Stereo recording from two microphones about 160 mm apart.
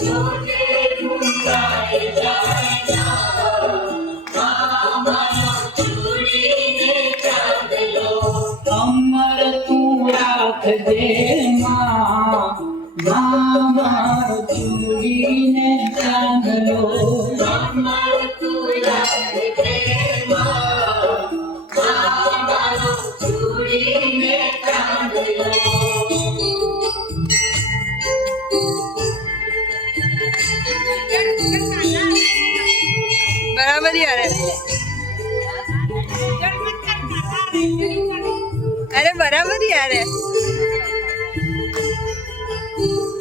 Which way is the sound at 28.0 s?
30° right (ahead or behind).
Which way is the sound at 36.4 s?
45° right (ahead or behind).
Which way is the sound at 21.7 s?
35° right (ahead or behind).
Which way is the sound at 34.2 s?
40° right (ahead or behind).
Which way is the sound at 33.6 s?
Centre (ahead or behind).